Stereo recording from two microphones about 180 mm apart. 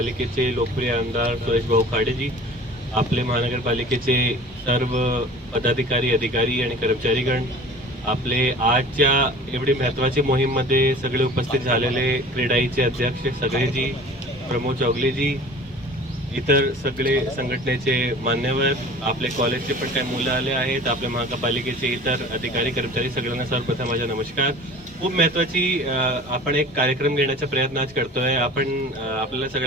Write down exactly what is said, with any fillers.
पालिकेचे लोकप्रिय आमदार सुरेश भाऊ खाडेजी, आपले महानगरपालिकेचे सर्व पदाधिकारी, अधिकारी आणि कर्मचारीगण, आपले आजच्या एवढी महत्त्वाची मोहीममध्ये सगळे उपस्थित झालेले क्रीडाईचे अध्यक्ष सगळेजी, प्रमोद चौगलेजी, इतर सगळे संघटनेचे मान्यवर, आपले कॉलेजचे पण काही मुलं आले आहेत, आपल्या महानगरपालिकेचे इतर अधिकारी कर्मचारी, सगळ्यांना सर्वप्रथम माझा नमस्कार. खूप महत्त्वाची आपण एक कार्यक्रम घेण्याचा प्रयत्न आज करतोय. आपण आपल्याला सगळ्या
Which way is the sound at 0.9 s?
50° right (ahead or behind).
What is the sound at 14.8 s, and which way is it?
Speech, 55° right (ahead or behind).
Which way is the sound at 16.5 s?
55° right (ahead or behind).